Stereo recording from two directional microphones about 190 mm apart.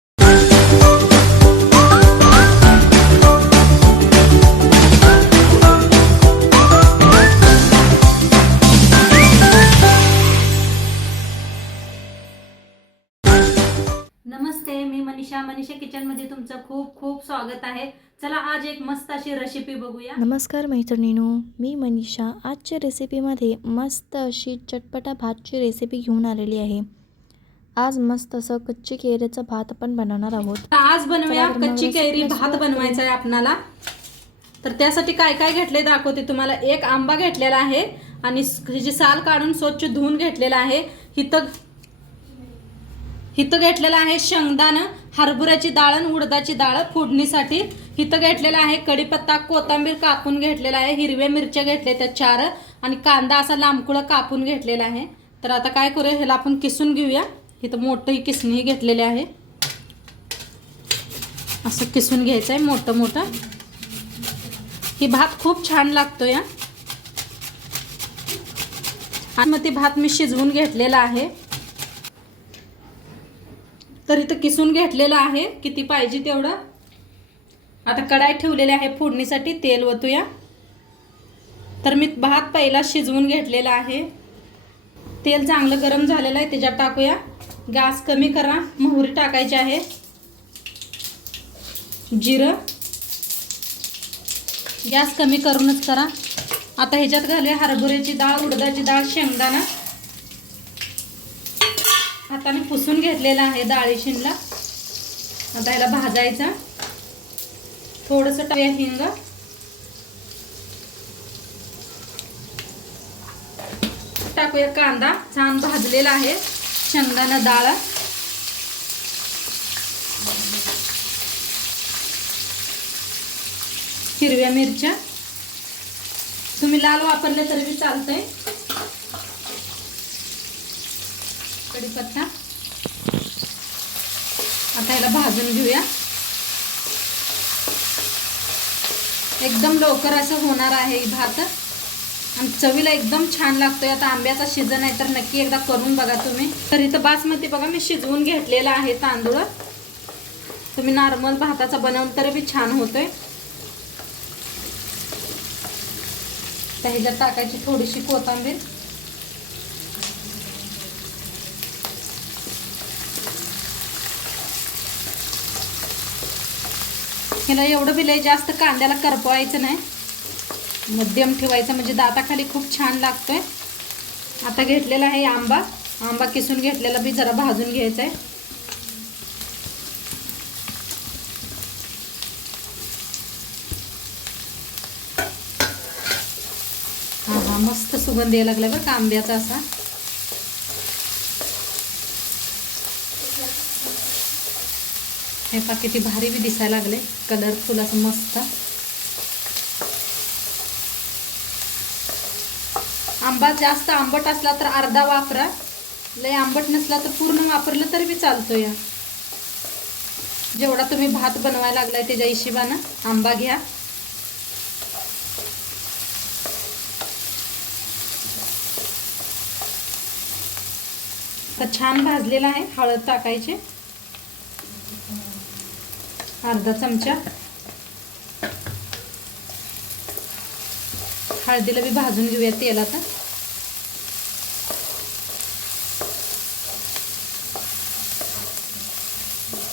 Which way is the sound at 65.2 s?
30° left (ahead or behind).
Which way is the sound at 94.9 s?
35° left (ahead or behind).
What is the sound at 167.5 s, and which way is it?
A woman's voice, 50° left (ahead or behind).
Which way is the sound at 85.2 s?
40° left (ahead or behind).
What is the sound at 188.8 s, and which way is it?
Frying, 50° left (ahead or behind).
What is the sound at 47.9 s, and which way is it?
A woman's voice, 30° left (ahead or behind).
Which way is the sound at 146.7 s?
50° left (ahead or behind).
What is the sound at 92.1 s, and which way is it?
A woman's voice, 45° left (ahead or behind).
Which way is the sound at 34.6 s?
25° left (ahead or behind).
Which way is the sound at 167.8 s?
45° left (ahead or behind).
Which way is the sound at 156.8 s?
55° left (ahead or behind).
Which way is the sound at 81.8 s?
35° left (ahead or behind).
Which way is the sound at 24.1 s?
25° left (ahead or behind).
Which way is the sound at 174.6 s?
45° left (ahead or behind).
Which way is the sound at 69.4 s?
20° left (ahead or behind).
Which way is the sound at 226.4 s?
50° left (ahead or behind).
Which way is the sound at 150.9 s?
55° left (ahead or behind).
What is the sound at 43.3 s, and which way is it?
A woman's voice, 35° left (ahead or behind).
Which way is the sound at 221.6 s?
45° left (ahead or behind).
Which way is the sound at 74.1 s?
30° left (ahead or behind).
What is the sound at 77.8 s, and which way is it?
A woman's voice, 50° left (ahead or behind).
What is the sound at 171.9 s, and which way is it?
Frying, 45° left (ahead or behind).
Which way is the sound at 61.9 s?
20° left (ahead or behind).